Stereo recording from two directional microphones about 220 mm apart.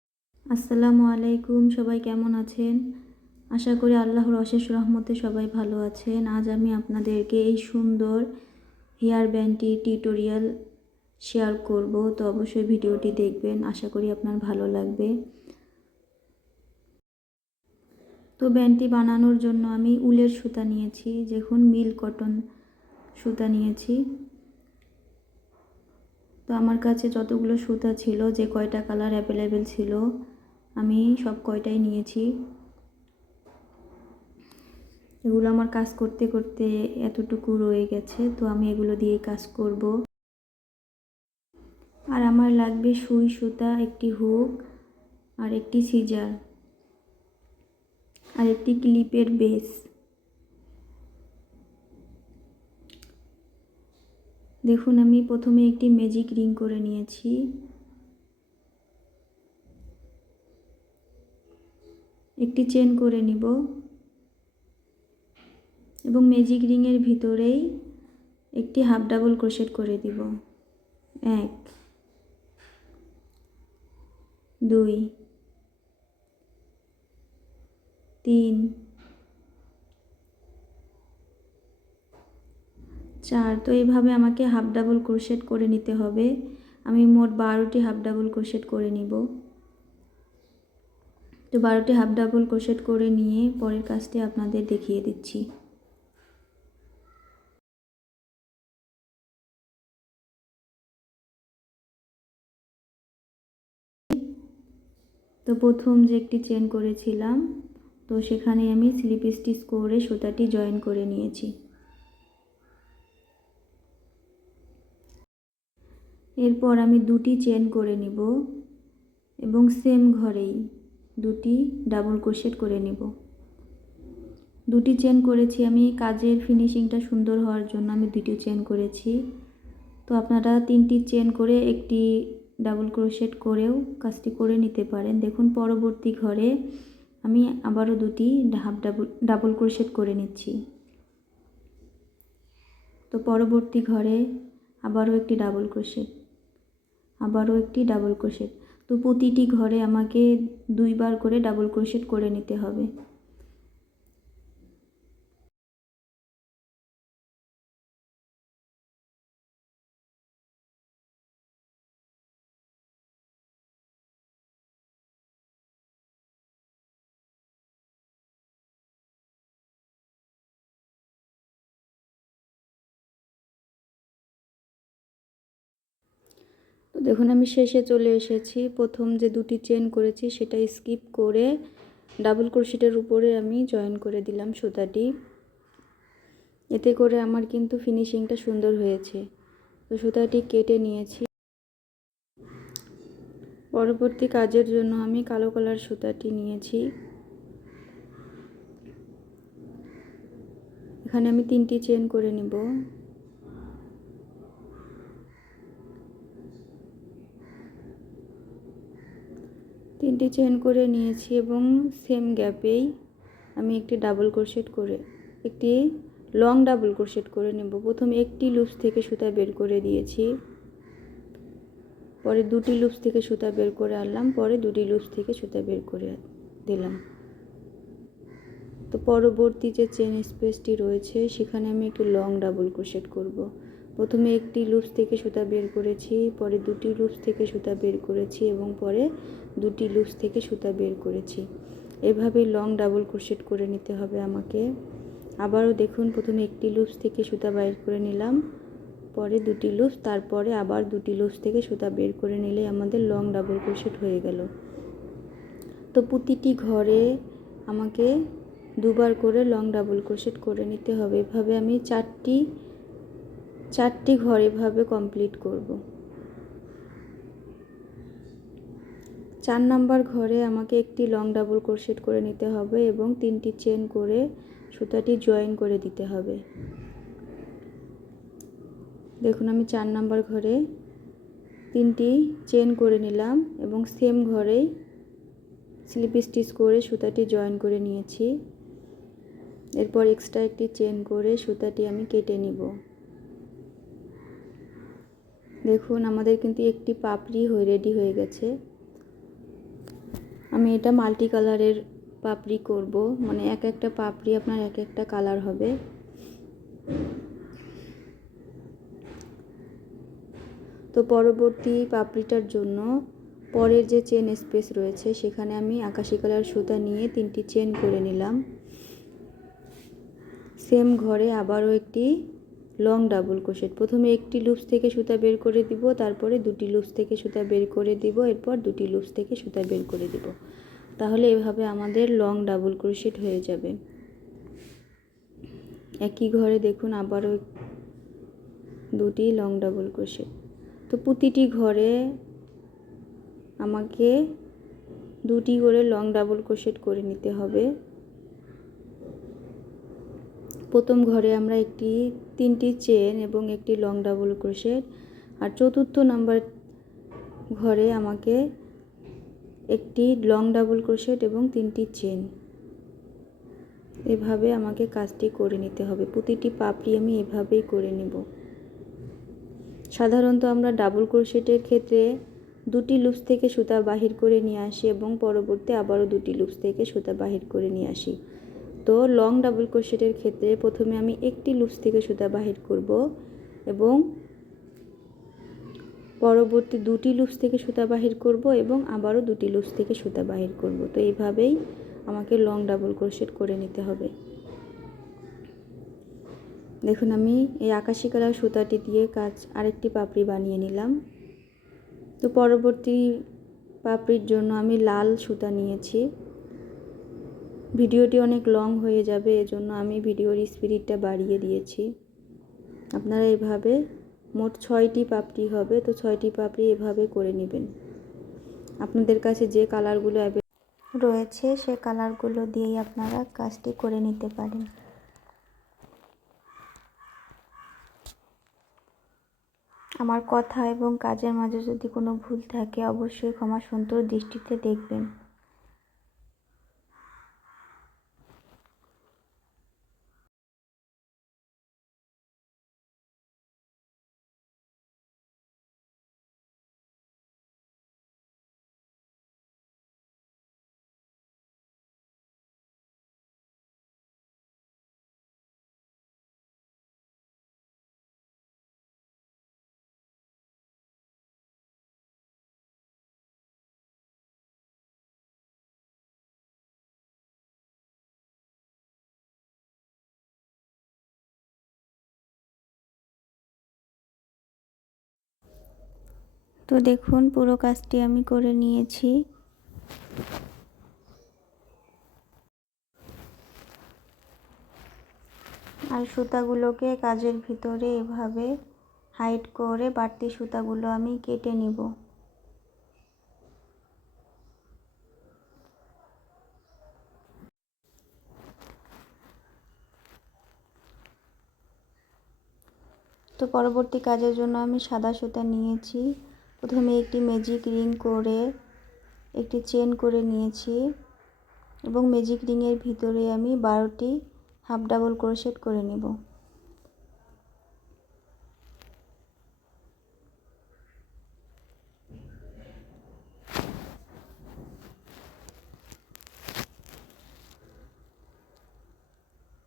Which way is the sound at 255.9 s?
10° left (ahead or behind).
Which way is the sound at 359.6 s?
10° left (ahead or behind).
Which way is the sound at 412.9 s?
10° left (ahead or behind).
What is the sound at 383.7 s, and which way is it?
Speech, centre (ahead or behind).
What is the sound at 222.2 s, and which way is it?
Speech, 5° left (ahead or behind).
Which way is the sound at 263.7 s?
10° left (ahead or behind).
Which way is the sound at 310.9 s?
10° left (ahead or behind).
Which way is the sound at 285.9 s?
10° left (ahead or behind).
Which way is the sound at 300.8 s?
10° left (ahead or behind).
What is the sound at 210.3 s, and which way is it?
Speech, 5° left (ahead or behind).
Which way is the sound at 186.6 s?
10° left (ahead or behind).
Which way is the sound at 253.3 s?
5° left (ahead or behind).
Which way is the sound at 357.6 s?
5° left (ahead or behind).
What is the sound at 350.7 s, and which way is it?
Speech, 5° left (ahead or behind).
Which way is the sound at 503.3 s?
20° left (ahead or behind).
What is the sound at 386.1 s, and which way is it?
A woman's voice, 5° left (ahead or behind).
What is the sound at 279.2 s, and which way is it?
Speech, 10° left (ahead or behind).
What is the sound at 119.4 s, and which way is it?
Speech, 10° left (ahead or behind).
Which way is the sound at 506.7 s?
15° left (ahead or behind).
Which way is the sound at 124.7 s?
10° left (ahead or behind).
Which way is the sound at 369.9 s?
10° left (ahead or behind).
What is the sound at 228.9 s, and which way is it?
Speech, 10° left (ahead or behind).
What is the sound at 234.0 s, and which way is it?
A woman's voice, 10° left (ahead or behind).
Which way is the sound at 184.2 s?
5° left (ahead or behind).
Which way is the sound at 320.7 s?
5° left (ahead or behind).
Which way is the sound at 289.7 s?
10° left (ahead or behind).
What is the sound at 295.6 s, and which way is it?
Speech, 10° left (ahead or behind).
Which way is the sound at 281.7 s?
10° left (ahead or behind).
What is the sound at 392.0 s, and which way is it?
A woman's voice, 5° left (ahead or behind).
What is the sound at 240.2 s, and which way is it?
A woman's voice, 10° left (ahead or behind).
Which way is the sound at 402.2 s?
10° left (ahead or behind).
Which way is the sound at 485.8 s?
5° left (ahead or behind).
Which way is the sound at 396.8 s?
10° left (ahead or behind).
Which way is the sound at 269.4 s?
10° left (ahead or behind).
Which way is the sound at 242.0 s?
10° left (ahead or behind).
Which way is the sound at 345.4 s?
5° left (ahead or behind).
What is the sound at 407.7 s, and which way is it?
A woman's voice, 10° left (ahead or behind).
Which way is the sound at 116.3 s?
10° left (ahead or behind).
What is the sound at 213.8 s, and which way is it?
Speech, 5° left (ahead or behind).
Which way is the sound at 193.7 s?
5° left (ahead or behind).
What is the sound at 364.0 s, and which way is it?
Speech, 10° left (ahead or behind).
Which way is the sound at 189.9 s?
5° left (ahead or behind).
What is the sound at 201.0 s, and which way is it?
A woman's voice, 10° left (ahead or behind).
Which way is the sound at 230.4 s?
10° left (ahead or behind).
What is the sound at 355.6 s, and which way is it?
Speech, 5° left (ahead or behind).